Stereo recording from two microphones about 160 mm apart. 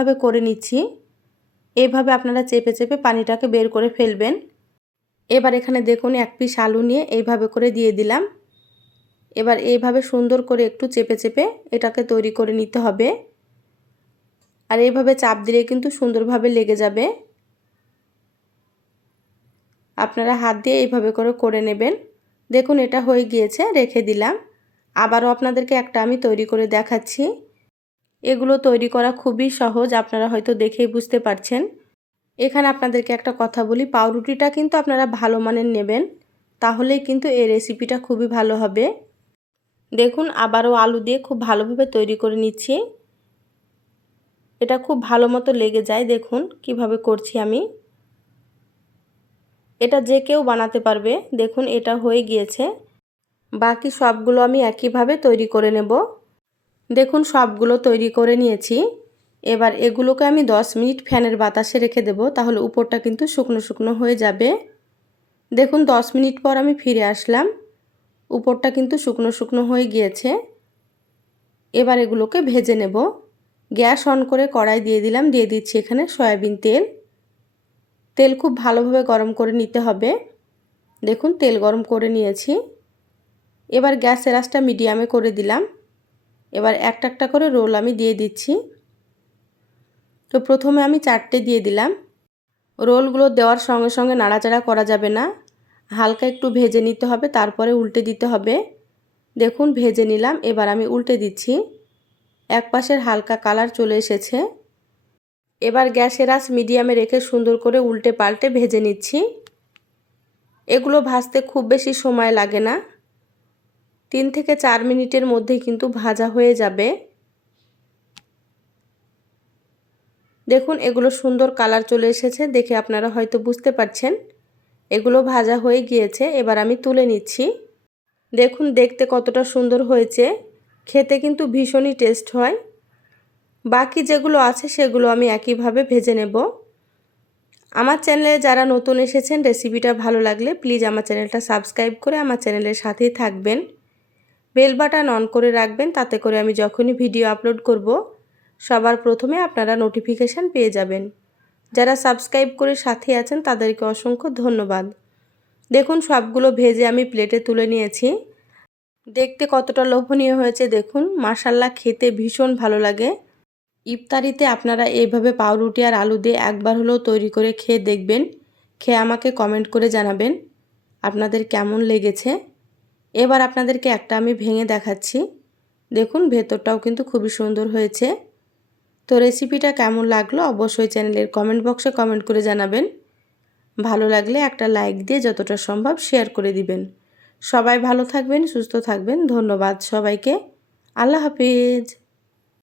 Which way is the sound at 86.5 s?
25° left (ahead or behind).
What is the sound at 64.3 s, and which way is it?
A woman's voice, 25° left (ahead or behind).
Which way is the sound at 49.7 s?
10° left (ahead or behind).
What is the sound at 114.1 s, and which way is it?
A woman's voice, 20° left (ahead or behind).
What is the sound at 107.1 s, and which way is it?
Speech, 15° left (ahead or behind).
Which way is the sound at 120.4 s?
15° left (ahead or behind).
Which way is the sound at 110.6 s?
20° left (ahead or behind).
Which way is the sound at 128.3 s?
10° left (ahead or behind).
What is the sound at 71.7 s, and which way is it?
A woman's voice, 20° left (ahead or behind).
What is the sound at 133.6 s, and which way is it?
A woman's voice, 20° left (ahead or behind).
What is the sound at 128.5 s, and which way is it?
A woman's voice, 15° left (ahead or behind).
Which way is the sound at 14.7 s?
20° left (ahead or behind).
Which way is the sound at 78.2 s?
20° left (ahead or behind).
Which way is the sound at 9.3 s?
20° left (ahead or behind).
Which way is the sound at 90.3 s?
20° left (ahead or behind).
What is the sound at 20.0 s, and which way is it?
Speech, 20° left (ahead or behind).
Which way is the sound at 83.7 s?
25° left (ahead or behind).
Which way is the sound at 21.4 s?
20° left (ahead or behind).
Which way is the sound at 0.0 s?
15° left (ahead or behind).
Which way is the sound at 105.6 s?
20° left (ahead or behind).